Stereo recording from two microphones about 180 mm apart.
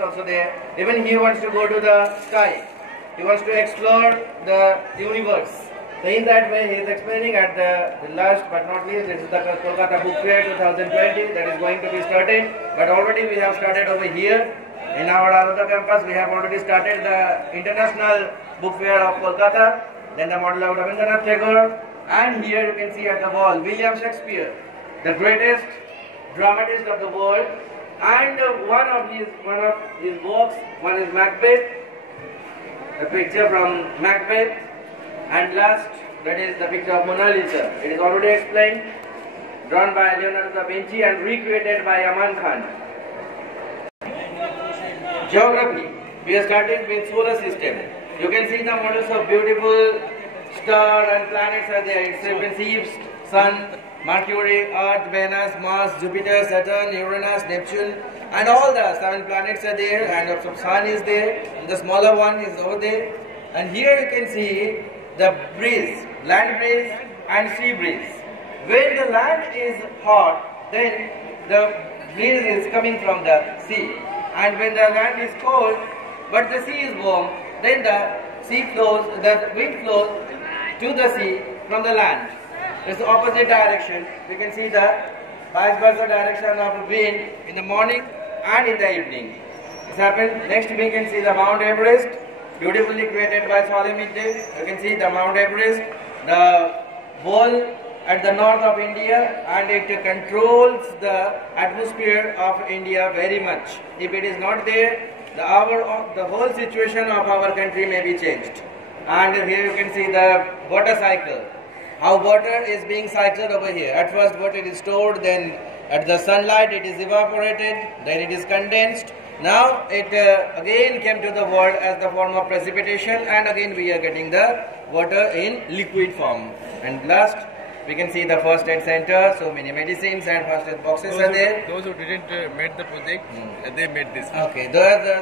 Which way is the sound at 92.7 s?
90° left.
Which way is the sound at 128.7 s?
90° left.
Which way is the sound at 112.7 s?
65° left (ahead or behind).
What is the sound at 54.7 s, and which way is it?
A man's voice, 75° left (ahead or behind).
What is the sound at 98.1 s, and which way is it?
A man's voice, 25° left (ahead or behind).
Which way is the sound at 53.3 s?
20° left (ahead or behind).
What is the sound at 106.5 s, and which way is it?
A man's voice, 75° left (ahead or behind).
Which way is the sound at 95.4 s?
75° left (ahead or behind).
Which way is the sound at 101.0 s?
80° left.